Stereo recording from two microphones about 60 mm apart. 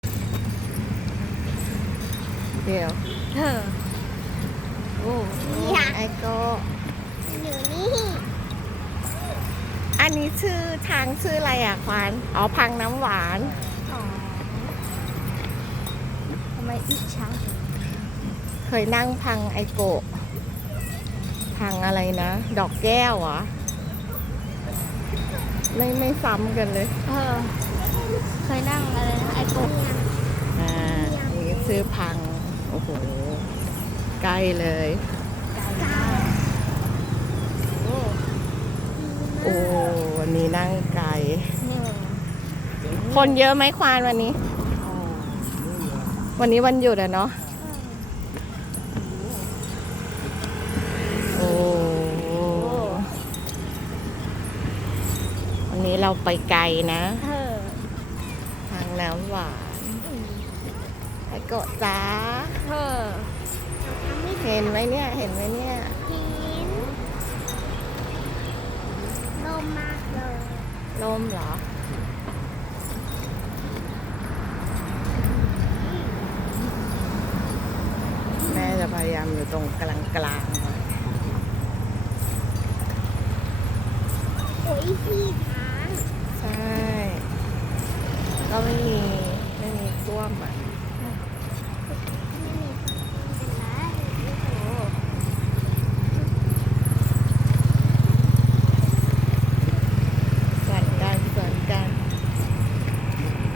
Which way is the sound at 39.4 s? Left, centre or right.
Left.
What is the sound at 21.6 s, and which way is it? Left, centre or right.
Speech, right.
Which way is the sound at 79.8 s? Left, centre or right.
Right.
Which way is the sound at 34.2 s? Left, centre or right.
Centre.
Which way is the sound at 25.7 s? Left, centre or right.
Right.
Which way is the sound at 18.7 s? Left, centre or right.
Right.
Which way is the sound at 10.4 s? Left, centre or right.
Right.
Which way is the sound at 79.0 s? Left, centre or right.
Right.